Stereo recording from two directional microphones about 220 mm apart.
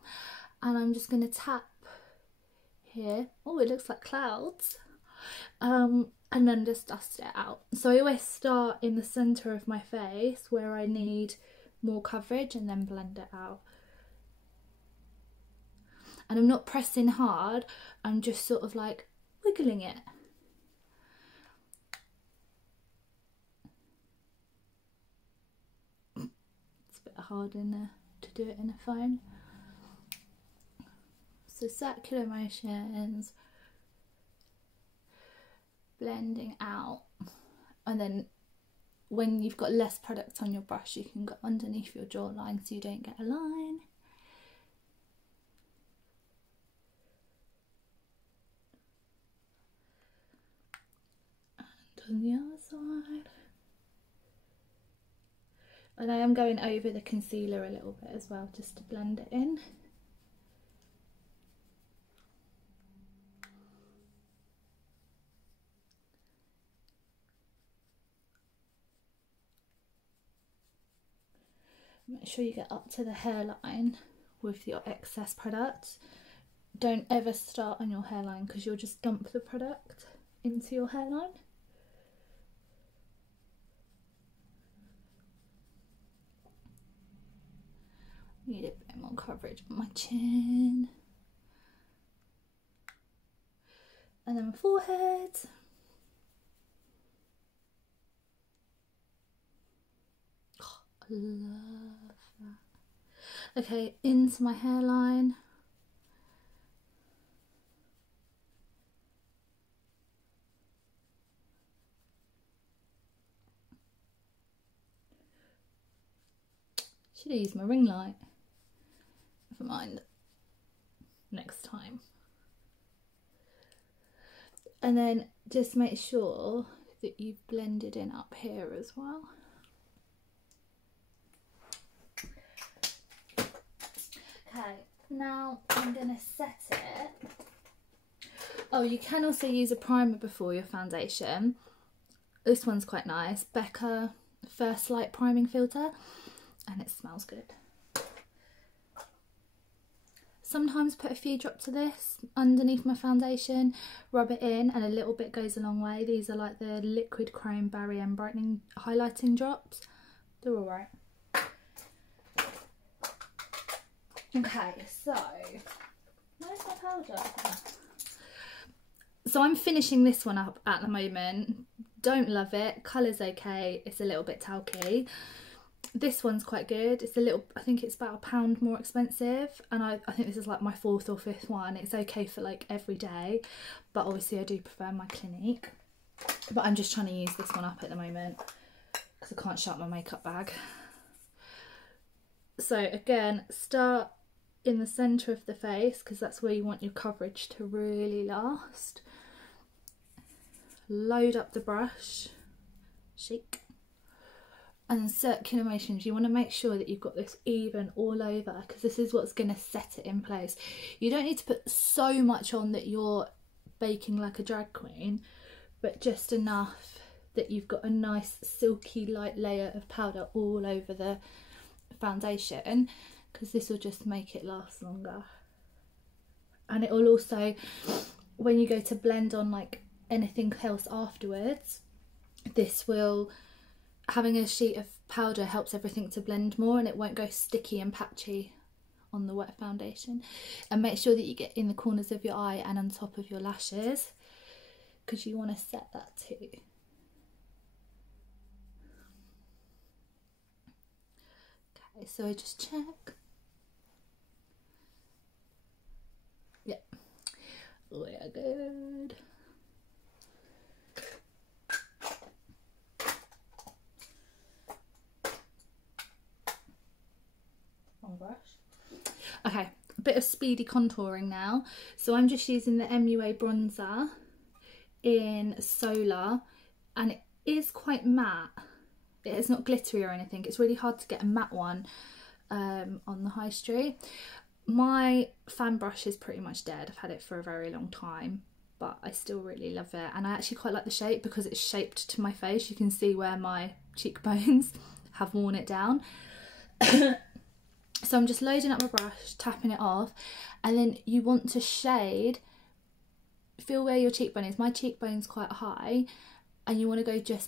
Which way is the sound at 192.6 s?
5° left (ahead or behind).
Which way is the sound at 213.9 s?
Centre (ahead or behind).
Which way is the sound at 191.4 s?
5° left (ahead or behind).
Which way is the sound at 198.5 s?
15° right (ahead or behind).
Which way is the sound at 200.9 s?
Centre (ahead or behind).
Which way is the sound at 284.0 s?
Centre (ahead or behind).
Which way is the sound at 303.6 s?
Centre (ahead or behind).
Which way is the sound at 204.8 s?
Centre (ahead or behind).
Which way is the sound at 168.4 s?
Centre (ahead or behind).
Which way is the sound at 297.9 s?
Centre (ahead or behind).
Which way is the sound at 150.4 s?
Centre (ahead or behind).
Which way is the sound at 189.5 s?
10° right (ahead or behind).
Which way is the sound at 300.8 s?
5° left (ahead or behind).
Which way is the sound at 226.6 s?
Centre (ahead or behind).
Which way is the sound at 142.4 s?
Centre (ahead or behind).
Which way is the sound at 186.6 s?
10° right (ahead or behind).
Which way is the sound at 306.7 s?
20° right (ahead or behind).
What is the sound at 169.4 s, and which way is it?
Speech, centre (ahead or behind).